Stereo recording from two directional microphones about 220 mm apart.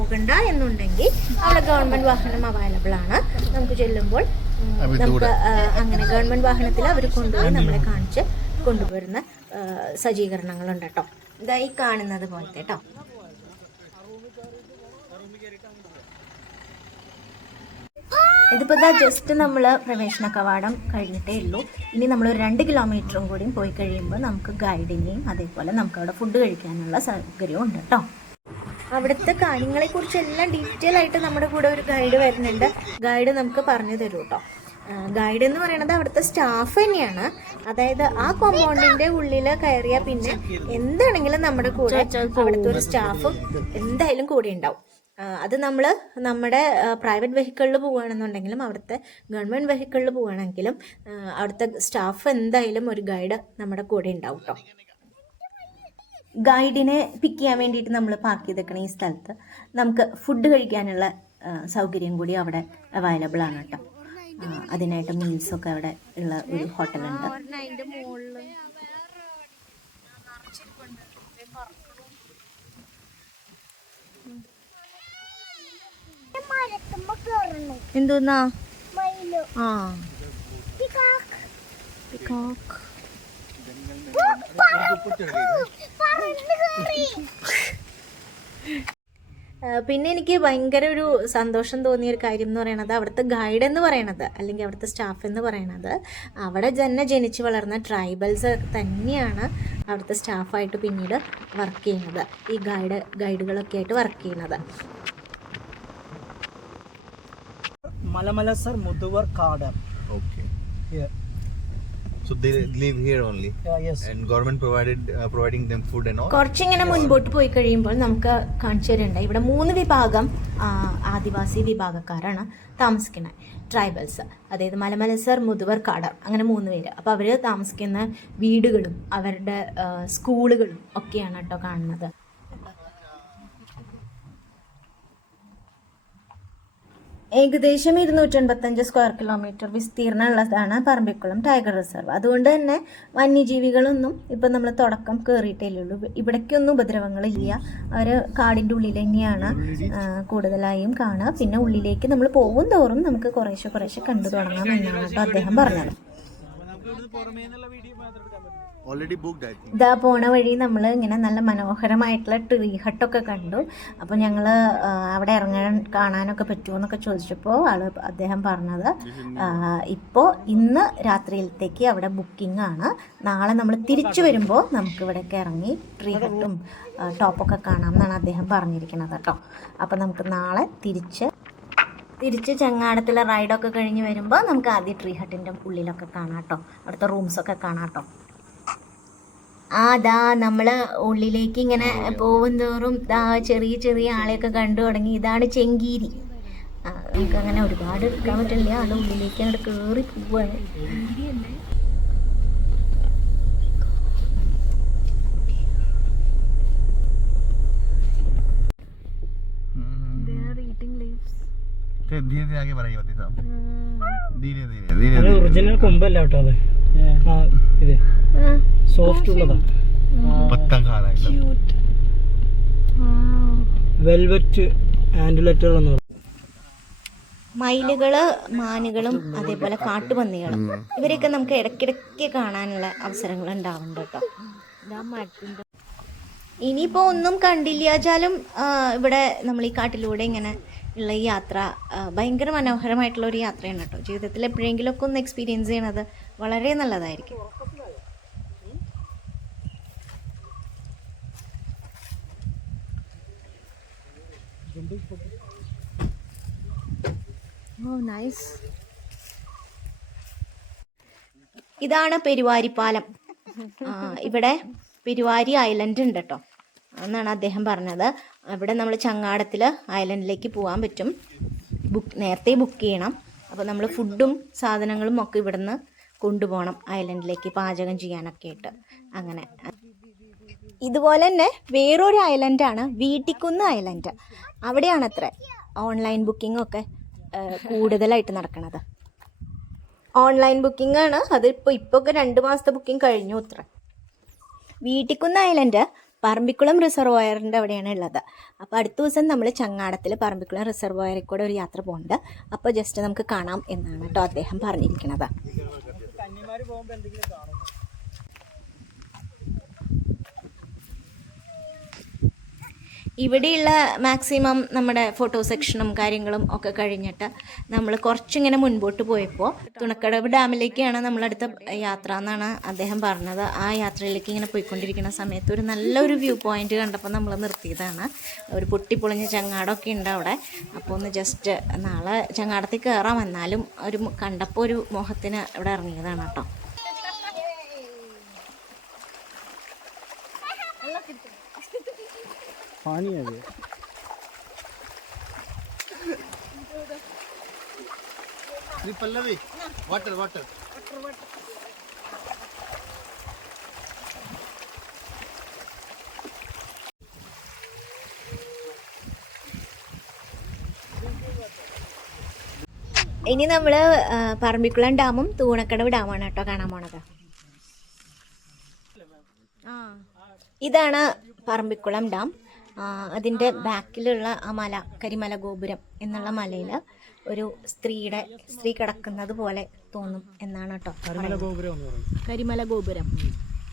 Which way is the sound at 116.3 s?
10° left (ahead or behind).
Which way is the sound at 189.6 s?
Centre (ahead or behind).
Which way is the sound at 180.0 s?
Centre (ahead or behind).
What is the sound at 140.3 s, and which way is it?
A woman's voice, 10° right (ahead or behind).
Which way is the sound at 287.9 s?
Centre (ahead or behind).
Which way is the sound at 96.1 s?
Centre (ahead or behind).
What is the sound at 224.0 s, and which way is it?
Speech, 25° right (ahead or behind).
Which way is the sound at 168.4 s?
10° right (ahead or behind).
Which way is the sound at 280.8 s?
10° left (ahead or behind).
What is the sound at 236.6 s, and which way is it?
Speech, 5° right (ahead or behind).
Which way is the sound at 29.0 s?
10° right (ahead or behind).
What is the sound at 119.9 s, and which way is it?
A woman's voice, 10° left (ahead or behind).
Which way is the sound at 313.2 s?
5° right (ahead or behind).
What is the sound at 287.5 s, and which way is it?
Speech, 25° left (ahead or behind).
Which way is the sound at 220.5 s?
5° left (ahead or behind).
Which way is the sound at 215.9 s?
35° right (ahead or behind).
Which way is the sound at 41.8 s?
5° left (ahead or behind).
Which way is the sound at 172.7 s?
Centre (ahead or behind).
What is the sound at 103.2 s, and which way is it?
A woman's voice, 5° right (ahead or behind).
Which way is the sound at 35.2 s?
10° right (ahead or behind).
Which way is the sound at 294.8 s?
5° left (ahead or behind).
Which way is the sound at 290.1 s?
5° right (ahead or behind).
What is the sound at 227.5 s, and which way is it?
Speech, 5° right (ahead or behind).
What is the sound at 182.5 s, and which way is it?
A woman's voice, 5° left (ahead or behind).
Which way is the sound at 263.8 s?
5° right (ahead or behind).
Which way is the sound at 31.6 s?
10° right (ahead or behind).